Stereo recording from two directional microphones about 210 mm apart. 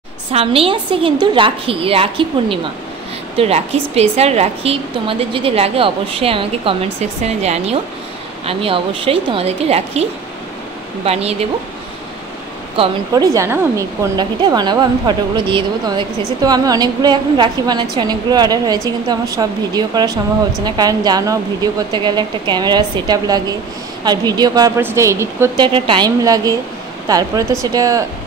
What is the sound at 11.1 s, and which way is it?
A woman's voice, 30° right (ahead or behind).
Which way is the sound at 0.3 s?
25° right (ahead or behind).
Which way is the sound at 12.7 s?
20° right (ahead or behind).